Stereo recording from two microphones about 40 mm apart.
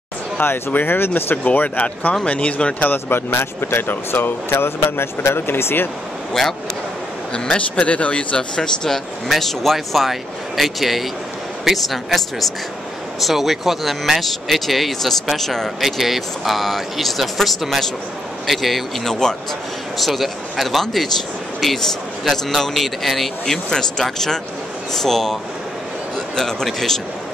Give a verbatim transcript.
Hi, so we're here with Mister Gore at ATCOM, and he's going to tell us about mashed potato. So tell us about mashed potato. Can we see it? Well, the mashed potato is the first uh, mesh Wi-Fi A T A based on Asterisk. So we call the mesh A T A. It's a special A T A. Uh, it's the first mesh A T A in the world. So the advantage is there's no need any infrastructure for the application.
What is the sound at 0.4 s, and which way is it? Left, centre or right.
Speech, left.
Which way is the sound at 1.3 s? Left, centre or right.
Left.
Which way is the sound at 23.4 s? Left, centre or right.
Centre.